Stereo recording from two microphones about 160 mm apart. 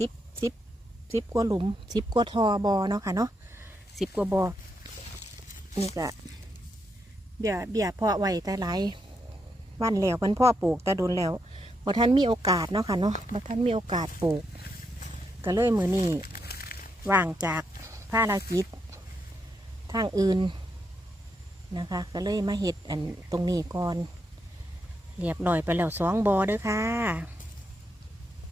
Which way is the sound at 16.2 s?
65° left (ahead or behind).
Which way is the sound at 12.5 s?
20° right (ahead or behind).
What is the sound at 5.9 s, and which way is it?
Speech, 20° right (ahead or behind).